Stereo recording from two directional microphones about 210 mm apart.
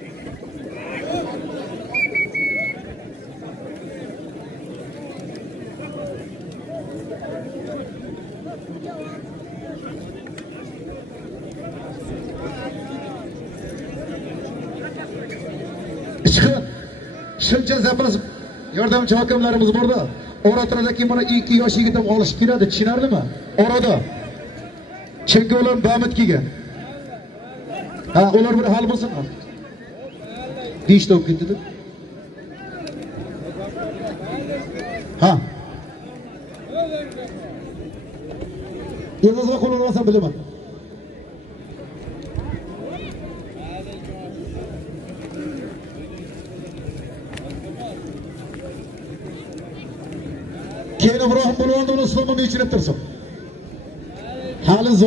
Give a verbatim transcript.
Shilcha zapas yordamchi hakamlarimiz borda. Oratradan mana ikki yosh yigitim olishib keladi, tushunarlimi? Orada. Chunki ular bamit kelgan. Ha, ular bir hal bo'lsin. Dishda o'tib ketdi. Ha. Yozga qo'lini olsam bilaman. Keyin Ibrohim bo'lgandan Islomni yechirib tursin. Hali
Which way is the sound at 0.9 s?
50° left (ahead or behind).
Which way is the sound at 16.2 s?
25° right (ahead or behind).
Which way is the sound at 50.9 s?
35° right (ahead or behind).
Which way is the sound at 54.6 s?
30° right (ahead or behind).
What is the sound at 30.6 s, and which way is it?
A man's voice, 20° right (ahead or behind).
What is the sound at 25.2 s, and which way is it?
A man's voice, 20° right (ahead or behind).